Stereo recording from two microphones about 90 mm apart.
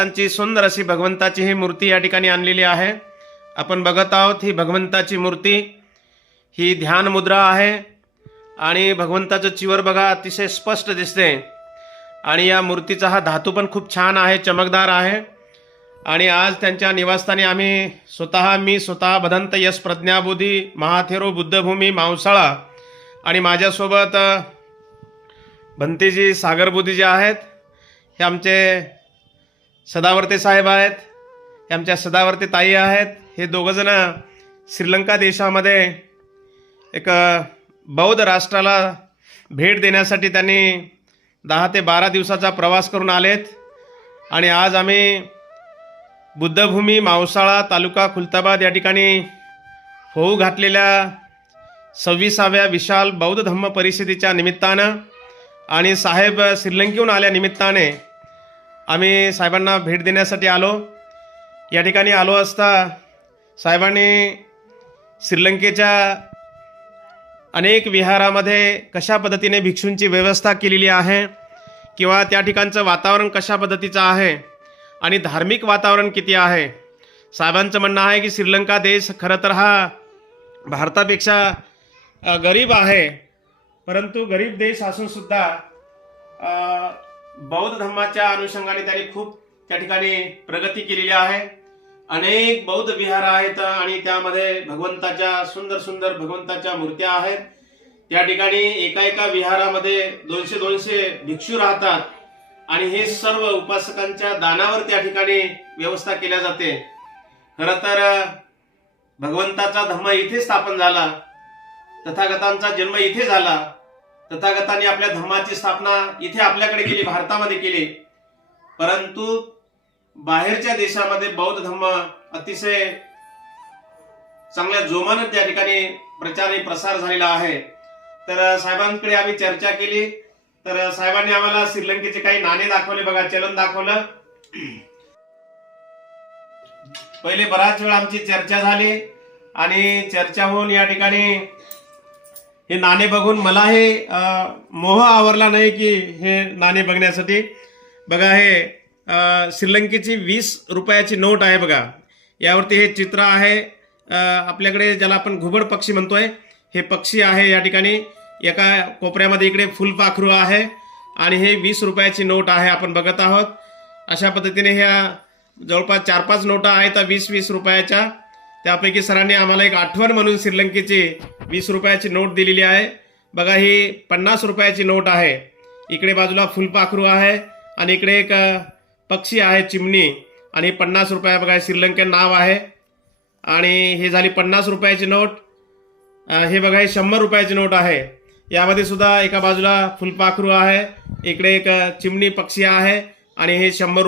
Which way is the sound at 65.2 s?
25° left (ahead or behind).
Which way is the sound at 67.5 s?
20° left (ahead or behind).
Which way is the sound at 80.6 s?
35° left (ahead or behind).